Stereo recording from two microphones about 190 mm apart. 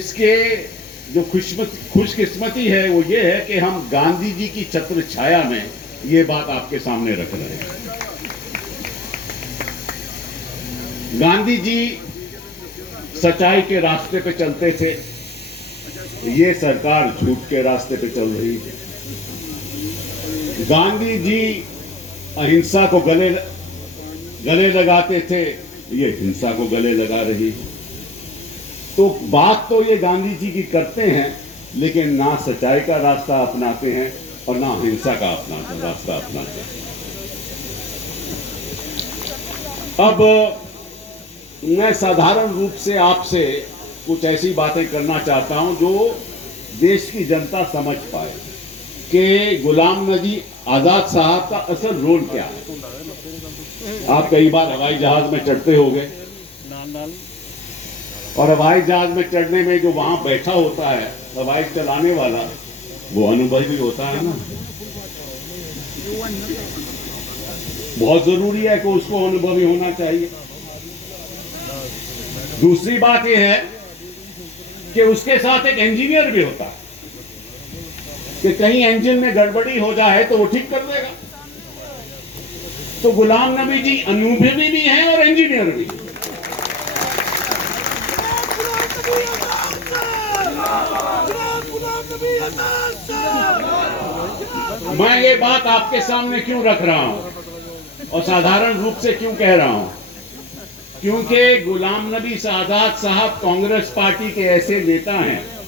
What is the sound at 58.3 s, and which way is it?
Speech, 40° left (ahead or behind).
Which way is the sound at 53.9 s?
30° left (ahead or behind).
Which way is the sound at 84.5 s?
30° left (ahead or behind).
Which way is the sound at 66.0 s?
35° left (ahead or behind).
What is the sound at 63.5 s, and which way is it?
Speech, 35° left (ahead or behind).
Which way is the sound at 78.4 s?
35° left (ahead or behind).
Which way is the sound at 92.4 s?
30° left (ahead or behind).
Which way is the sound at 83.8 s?
35° left (ahead or behind).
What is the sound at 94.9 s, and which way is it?
A man's voice, 30° left (ahead or behind).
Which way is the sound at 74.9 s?
35° left (ahead or behind).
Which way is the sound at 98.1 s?
30° left (ahead or behind).